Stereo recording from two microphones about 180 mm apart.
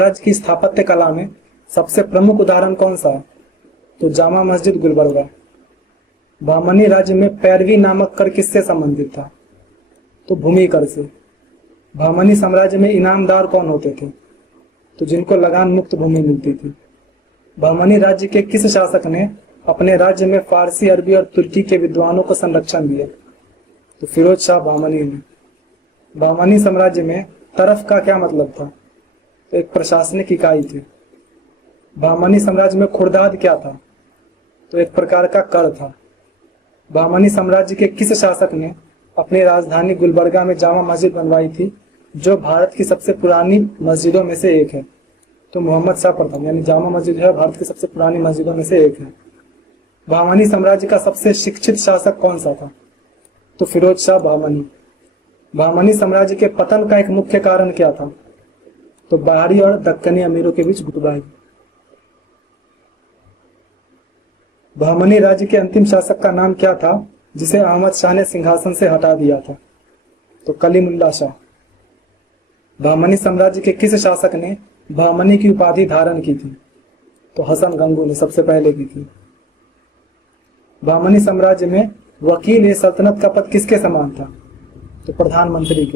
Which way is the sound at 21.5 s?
85° left.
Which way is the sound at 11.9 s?
80° left.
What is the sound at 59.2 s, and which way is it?
A man's voice, 70° left (ahead or behind).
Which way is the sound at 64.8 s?
80° left.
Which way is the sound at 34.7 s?
75° left (ahead or behind).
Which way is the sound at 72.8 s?
80° left.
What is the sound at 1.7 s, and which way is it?
Speech, 70° left (ahead or behind).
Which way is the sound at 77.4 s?
85° left.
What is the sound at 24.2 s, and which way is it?
A man's voice, 80° left.